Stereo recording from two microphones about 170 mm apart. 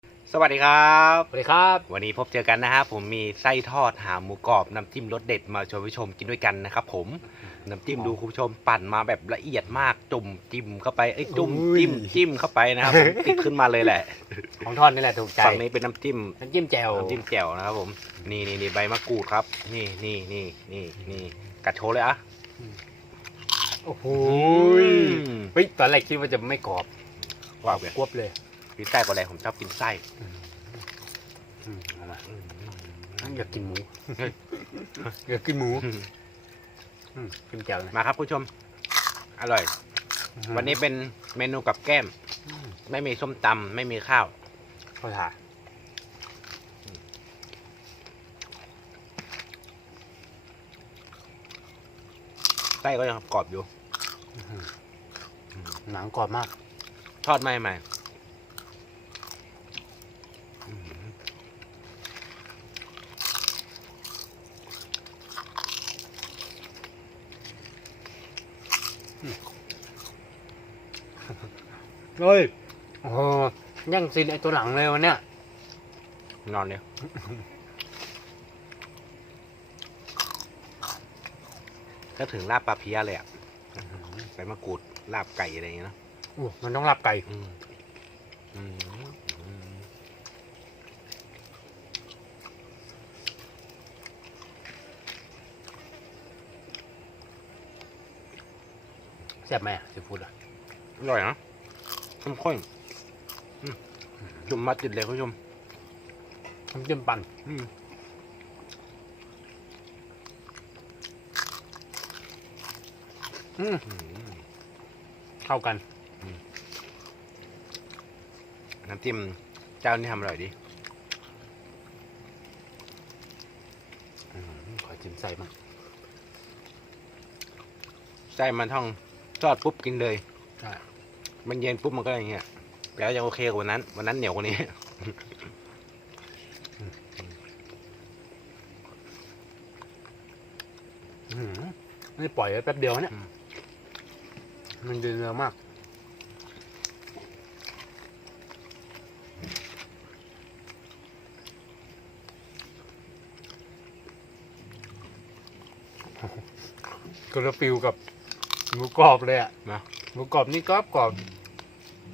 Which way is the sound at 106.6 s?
15° left (ahead or behind).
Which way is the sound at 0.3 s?
5° right (ahead or behind).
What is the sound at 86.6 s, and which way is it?
Speech, 20° left (ahead or behind).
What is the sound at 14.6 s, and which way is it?
Speech, 15° left (ahead or behind).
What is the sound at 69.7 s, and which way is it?
Biting, 10° right (ahead or behind).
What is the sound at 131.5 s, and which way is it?
Speech, 5° right (ahead or behind).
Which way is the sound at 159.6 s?
5° right (ahead or behind).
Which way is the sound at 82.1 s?
5° right (ahead or behind).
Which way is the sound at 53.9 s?
15° left (ahead or behind).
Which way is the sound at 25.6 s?
15° left (ahead or behind).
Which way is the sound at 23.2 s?
5° right (ahead or behind).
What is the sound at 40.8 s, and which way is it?
Speech, 5° right (ahead or behind).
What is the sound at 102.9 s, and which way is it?
Dog, 15° left (ahead or behind).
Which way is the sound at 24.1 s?
Centre (ahead or behind).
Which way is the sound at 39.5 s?
15° left (ahead or behind).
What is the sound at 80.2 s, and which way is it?
Biting, 15° left (ahead or behind).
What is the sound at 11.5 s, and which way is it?
Speech, 20° left (ahead or behind).